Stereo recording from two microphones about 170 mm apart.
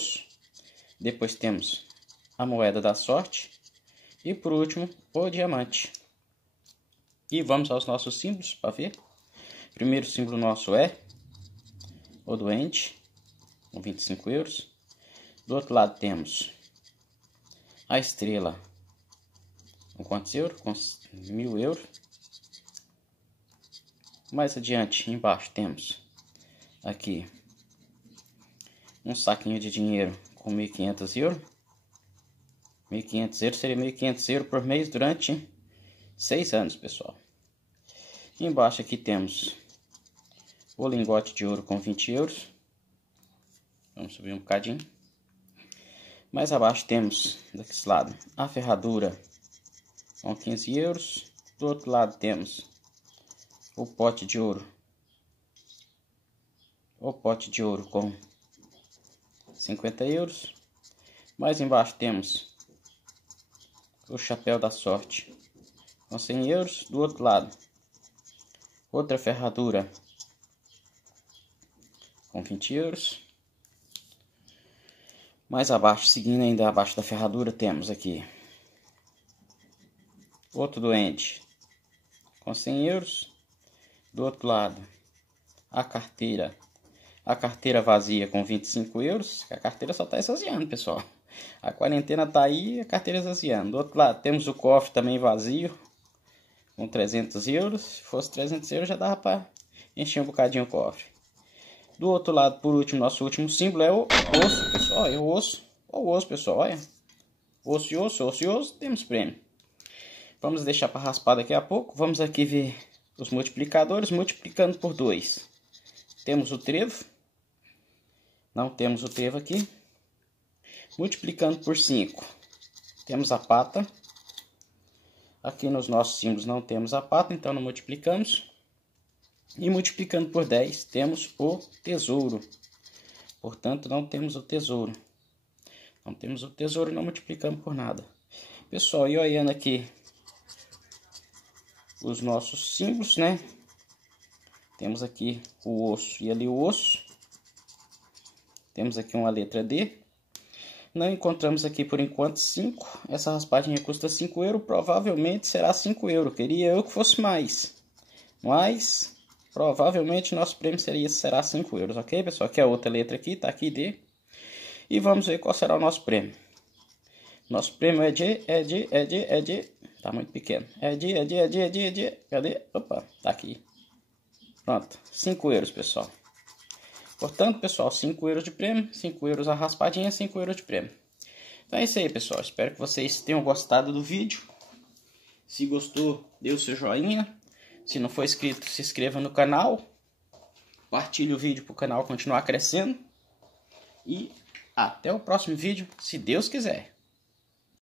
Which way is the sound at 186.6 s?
50° left (ahead or behind).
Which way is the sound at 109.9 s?
10° left (ahead or behind).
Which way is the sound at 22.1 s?
5° right (ahead or behind).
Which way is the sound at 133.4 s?
15° left (ahead or behind).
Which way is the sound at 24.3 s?
15° left (ahead or behind).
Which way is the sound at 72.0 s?
15° left (ahead or behind).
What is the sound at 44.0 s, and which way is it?
Speech, 5° left (ahead or behind).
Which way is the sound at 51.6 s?
15° left (ahead or behind).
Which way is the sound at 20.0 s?
15° left (ahead or behind).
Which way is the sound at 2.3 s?
15° left (ahead or behind).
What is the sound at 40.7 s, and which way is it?
Speech, 15° left (ahead or behind).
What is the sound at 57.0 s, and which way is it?
Speech, 15° left (ahead or behind).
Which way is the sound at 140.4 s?
5° right (ahead or behind).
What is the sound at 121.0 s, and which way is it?
Speech, 10° left (ahead or behind).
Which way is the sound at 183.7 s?
35° left (ahead or behind).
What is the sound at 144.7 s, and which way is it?
Speech, 15° left (ahead or behind).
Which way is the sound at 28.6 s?
15° left (ahead or behind).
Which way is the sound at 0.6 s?
15° left (ahead or behind).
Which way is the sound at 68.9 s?
15° left (ahead or behind).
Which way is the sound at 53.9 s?
15° left (ahead or behind).